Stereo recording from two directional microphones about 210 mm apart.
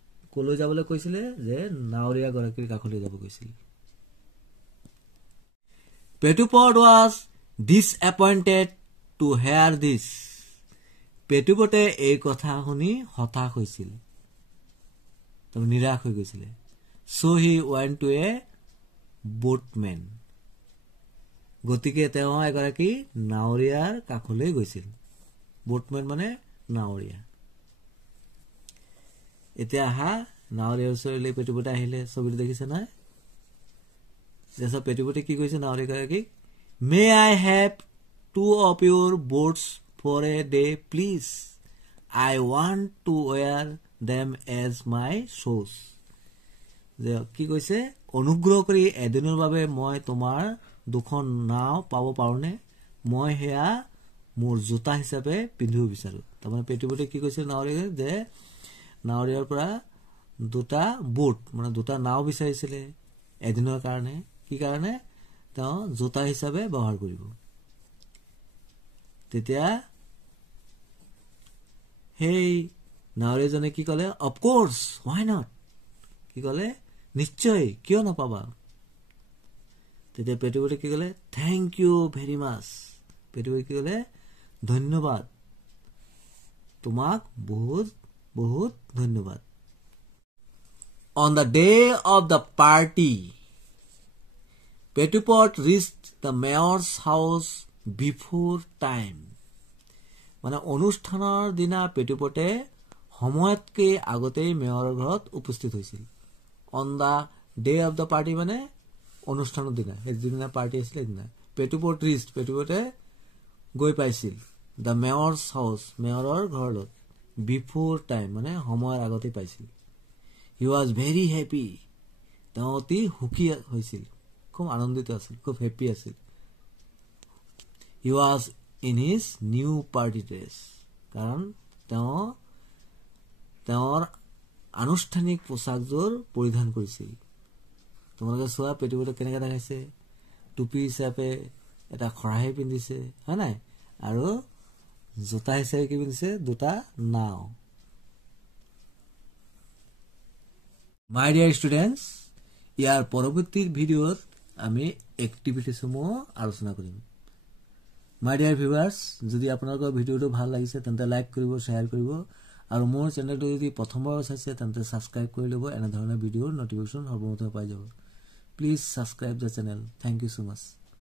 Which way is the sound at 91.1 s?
20° right (ahead or behind).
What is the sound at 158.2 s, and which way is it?
Speech, 20° right (ahead or behind).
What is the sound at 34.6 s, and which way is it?
Speech, 35° right (ahead or behind).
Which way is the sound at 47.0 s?
30° right (ahead or behind).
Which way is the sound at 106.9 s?
25° right (ahead or behind).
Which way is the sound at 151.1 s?
25° right (ahead or behind).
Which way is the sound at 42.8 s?
30° right (ahead or behind).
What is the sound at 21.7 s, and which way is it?
Speech, 40° right (ahead or behind).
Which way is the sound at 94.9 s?
20° right (ahead or behind).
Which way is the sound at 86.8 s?
35° right (ahead or behind).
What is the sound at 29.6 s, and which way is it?
Speech, 30° right (ahead or behind).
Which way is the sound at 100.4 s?
25° right (ahead or behind).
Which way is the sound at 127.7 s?
30° right (ahead or behind).